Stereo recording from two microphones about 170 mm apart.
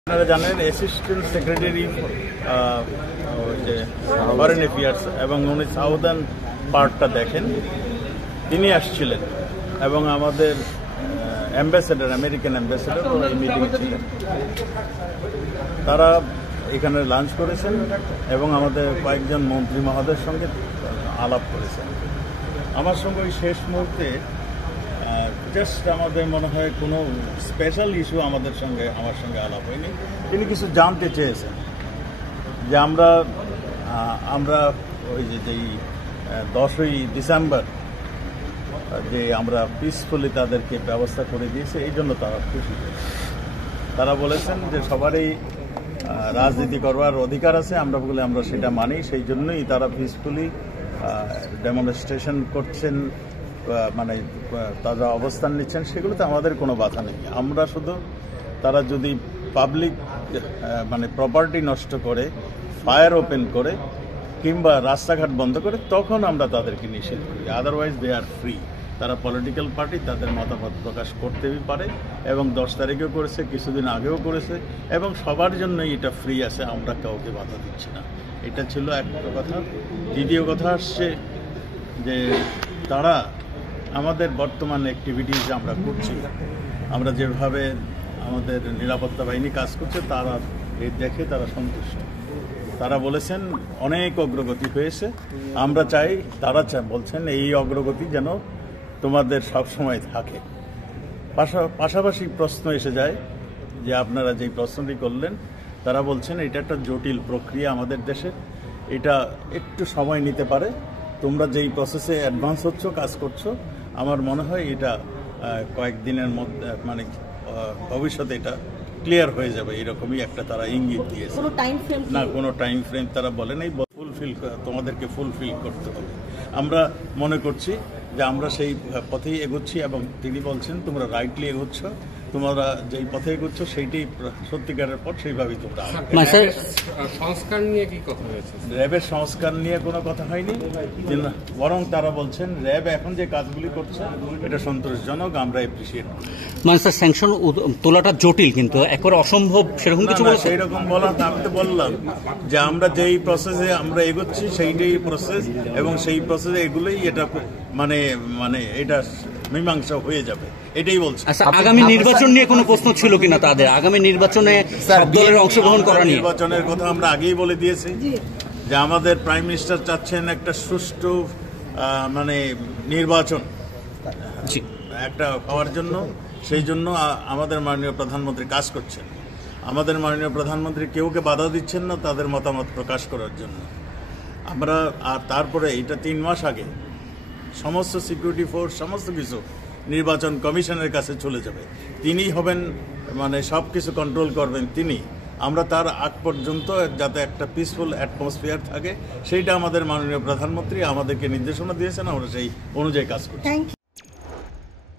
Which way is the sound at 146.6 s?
50° left (ahead or behind).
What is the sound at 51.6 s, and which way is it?
A man's voice, 20° left (ahead or behind).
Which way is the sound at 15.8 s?
15° left (ahead or behind).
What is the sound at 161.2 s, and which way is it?
A man's voice, 70° left (ahead or behind).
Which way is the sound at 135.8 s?
55° left (ahead or behind).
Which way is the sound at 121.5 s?
25° right (ahead or behind).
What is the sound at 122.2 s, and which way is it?
A man's voice, 5° right (ahead or behind).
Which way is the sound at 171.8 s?
Centre (ahead or behind).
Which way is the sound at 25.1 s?
50° left (ahead or behind).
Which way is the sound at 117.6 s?
Centre (ahead or behind).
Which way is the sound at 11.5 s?
15° left (ahead or behind).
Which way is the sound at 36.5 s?
15° left (ahead or behind).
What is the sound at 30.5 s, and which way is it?
Speech, 20° left (ahead or behind).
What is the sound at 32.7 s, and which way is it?
Speech, 10° left (ahead or behind).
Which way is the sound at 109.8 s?
20° right (ahead or behind).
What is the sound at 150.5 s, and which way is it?
A man's voice, 5° left (ahead or behind).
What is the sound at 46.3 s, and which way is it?
A man's voice, 20° left (ahead or behind).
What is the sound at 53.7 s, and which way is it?
A man's voice, 15° left (ahead or behind).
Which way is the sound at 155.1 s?
5° left (ahead or behind).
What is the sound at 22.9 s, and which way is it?
Speech, 35° left (ahead or behind).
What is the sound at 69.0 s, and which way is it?
Speech, 10° left (ahead or behind).